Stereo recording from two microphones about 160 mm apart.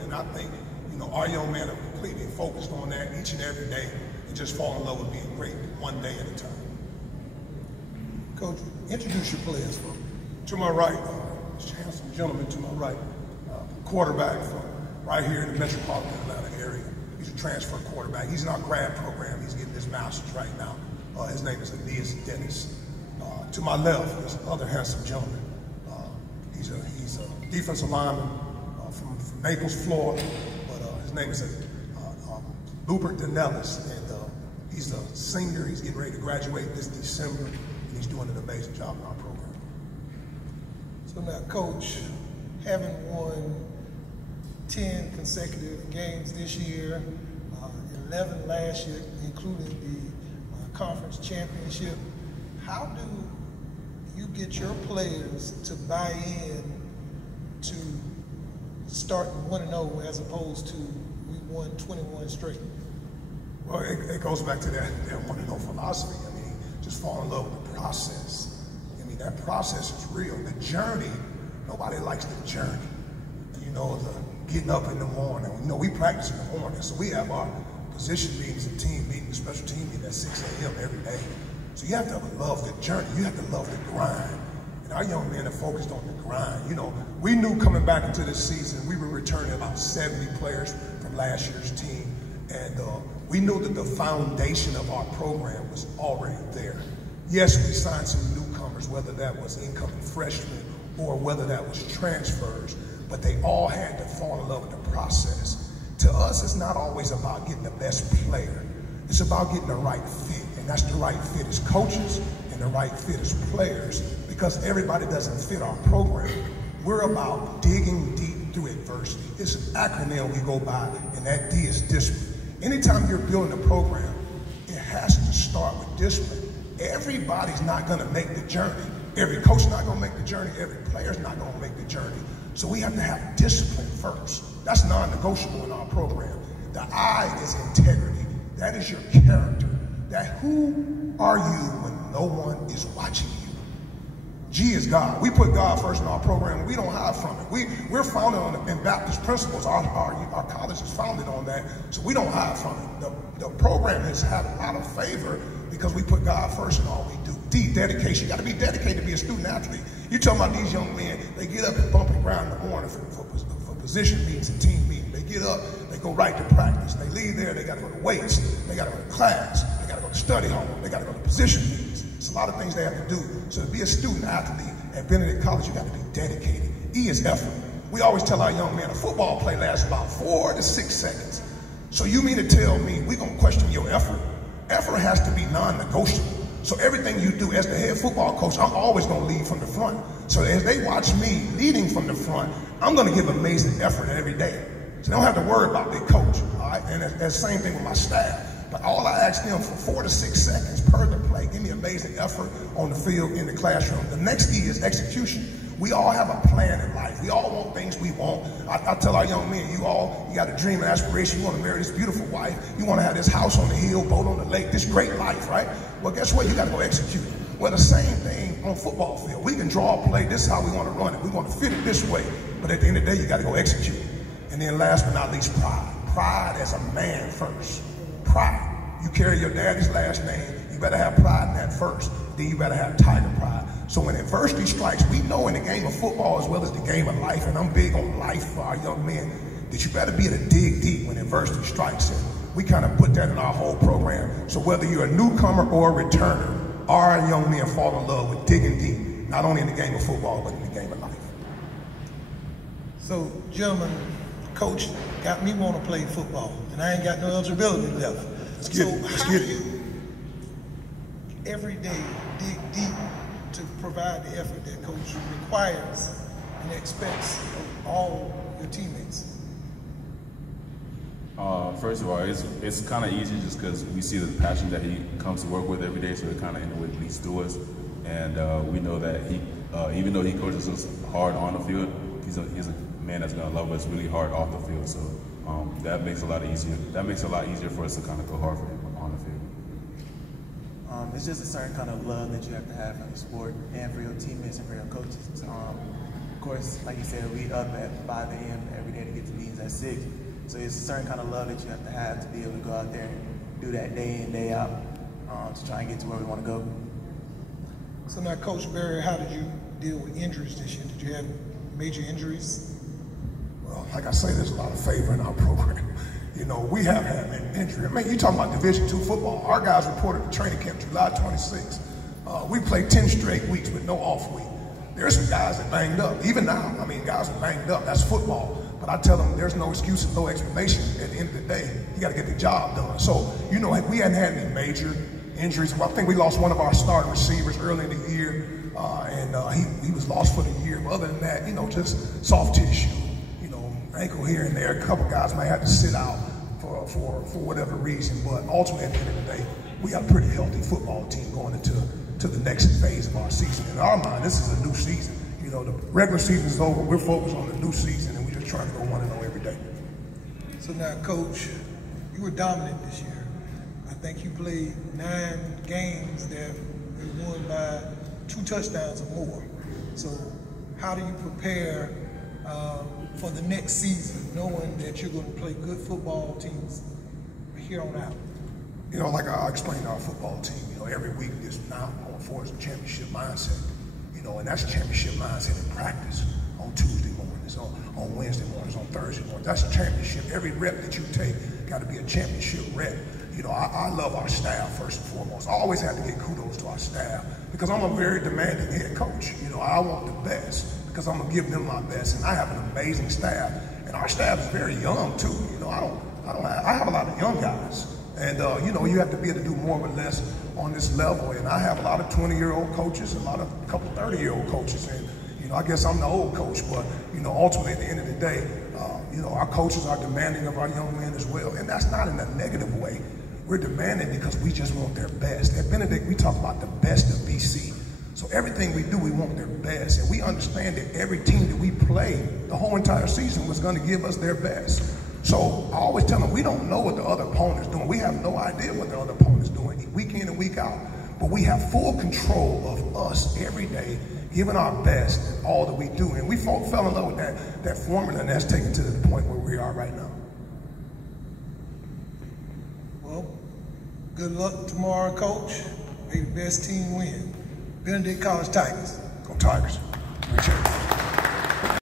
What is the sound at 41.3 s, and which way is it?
A man's voice, 15° left (ahead or behind).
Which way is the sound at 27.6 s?
15° left (ahead or behind).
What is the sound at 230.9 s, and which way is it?
Music, 15° left (ahead or behind).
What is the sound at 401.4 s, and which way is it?
A man's voice, 10° left (ahead or behind).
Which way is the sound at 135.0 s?
15° left (ahead or behind).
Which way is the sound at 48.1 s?
5° left (ahead or behind).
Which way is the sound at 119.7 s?
15° left (ahead or behind).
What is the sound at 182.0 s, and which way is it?
Speech, 15° left (ahead or behind).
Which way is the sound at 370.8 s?
Centre (ahead or behind).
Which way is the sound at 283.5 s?
15° left (ahead or behind).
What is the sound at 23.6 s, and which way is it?
A man's voice, 20° left (ahead or behind).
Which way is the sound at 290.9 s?
15° left (ahead or behind).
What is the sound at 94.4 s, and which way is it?
A man's voice, 45° right (ahead or behind).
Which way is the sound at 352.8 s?
20° left (ahead or behind).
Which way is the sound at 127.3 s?
15° left (ahead or behind).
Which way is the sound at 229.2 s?
20° left (ahead or behind).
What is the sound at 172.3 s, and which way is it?
Speech, 15° left (ahead or behind).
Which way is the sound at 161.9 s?
15° left (ahead or behind).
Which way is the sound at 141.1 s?
15° left (ahead or behind).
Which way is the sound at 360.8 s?
5° left (ahead or behind).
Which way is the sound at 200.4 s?
15° left (ahead or behind).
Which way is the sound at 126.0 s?
15° left (ahead or behind).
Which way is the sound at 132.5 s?
15° left (ahead or behind).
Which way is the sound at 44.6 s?
5° left (ahead or behind).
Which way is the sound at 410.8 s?
10° left (ahead or behind).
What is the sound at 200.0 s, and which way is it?
Speech, 40° left (ahead or behind).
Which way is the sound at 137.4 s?
15° left (ahead or behind).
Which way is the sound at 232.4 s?
15° left (ahead or behind).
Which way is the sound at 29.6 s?
20° left (ahead or behind).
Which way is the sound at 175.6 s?
40° left (ahead or behind).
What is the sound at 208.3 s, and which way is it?
Speech, 15° left (ahead or behind).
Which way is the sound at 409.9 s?
45° right (ahead or behind).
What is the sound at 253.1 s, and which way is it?
A man's voice, centre (ahead or behind).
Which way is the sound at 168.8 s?
45° left (ahead or behind).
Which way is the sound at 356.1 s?
50° right (ahead or behind).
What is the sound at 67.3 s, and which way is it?
A man's voice, 20° left (ahead or behind).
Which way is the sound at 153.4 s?
15° left (ahead or behind).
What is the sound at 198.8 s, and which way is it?
A man's voice, 15° left (ahead or behind).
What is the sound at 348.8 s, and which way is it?
A man's voice, 20° left (ahead or behind).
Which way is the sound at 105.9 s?
15° left (ahead or behind).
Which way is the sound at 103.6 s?
15° left (ahead or behind).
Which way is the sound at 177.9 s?
15° left (ahead or behind).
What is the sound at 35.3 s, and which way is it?
A man's voice, 20° left (ahead or behind).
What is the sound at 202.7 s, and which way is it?
A man's voice, 15° left (ahead or behind).